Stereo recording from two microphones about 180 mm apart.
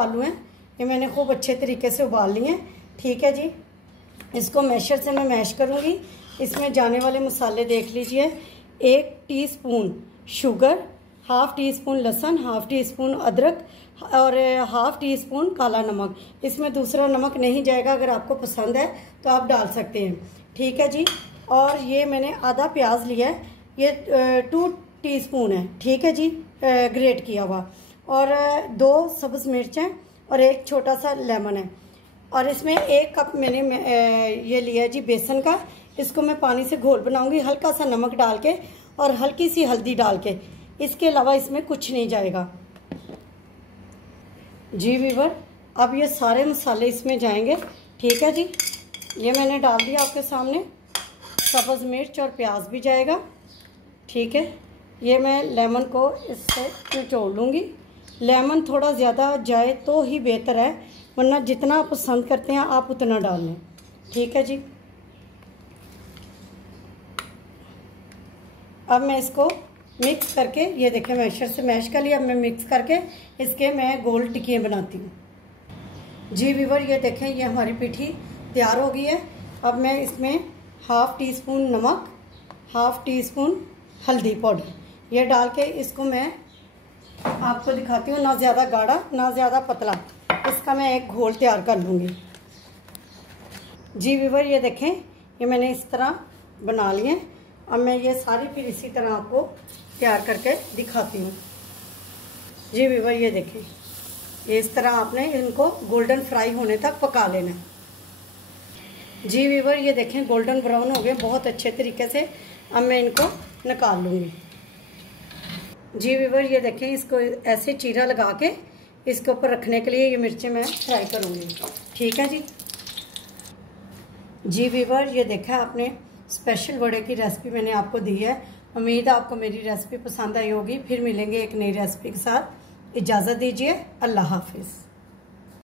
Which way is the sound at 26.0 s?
10° left (ahead or behind).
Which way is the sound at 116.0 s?
50° left (ahead or behind).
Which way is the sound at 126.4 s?
50° left (ahead or behind).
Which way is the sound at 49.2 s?
40° left (ahead or behind).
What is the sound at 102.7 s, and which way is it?
A woman's voice, 65° left (ahead or behind).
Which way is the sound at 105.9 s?
55° left (ahead or behind).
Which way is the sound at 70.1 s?
50° left (ahead or behind).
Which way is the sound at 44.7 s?
40° left (ahead or behind).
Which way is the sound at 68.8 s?
35° left (ahead or behind).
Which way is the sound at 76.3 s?
50° left (ahead or behind).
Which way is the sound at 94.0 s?
40° left (ahead or behind).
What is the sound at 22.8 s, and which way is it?
A woman's voice, 35° left (ahead or behind).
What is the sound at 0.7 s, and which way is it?
A woman's voice, 40° left (ahead or behind).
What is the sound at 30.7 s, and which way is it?
A woman's voice, 30° left (ahead or behind).